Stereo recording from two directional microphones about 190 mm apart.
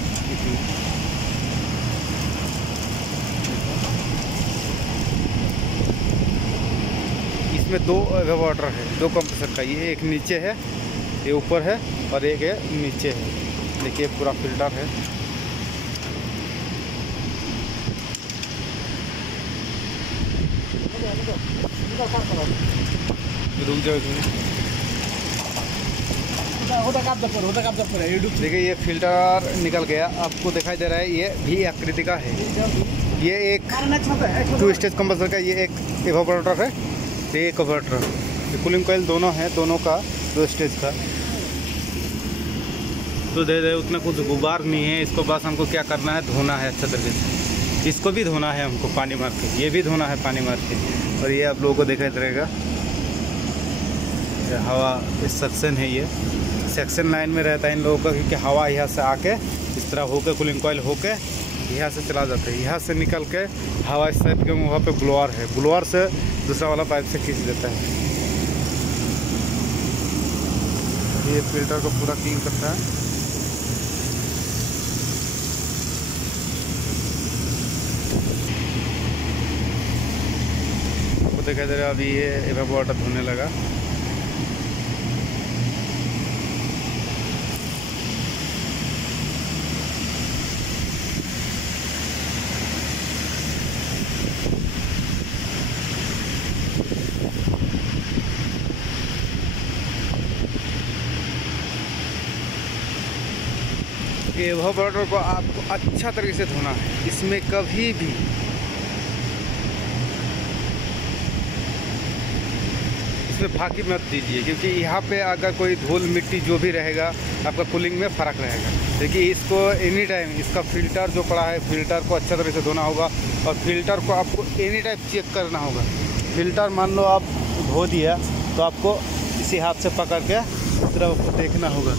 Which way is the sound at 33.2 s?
15° right (ahead or behind).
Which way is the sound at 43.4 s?
5° right (ahead or behind).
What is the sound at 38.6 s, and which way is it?
Speech, 15° right (ahead or behind).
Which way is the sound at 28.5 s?
5° right (ahead or behind).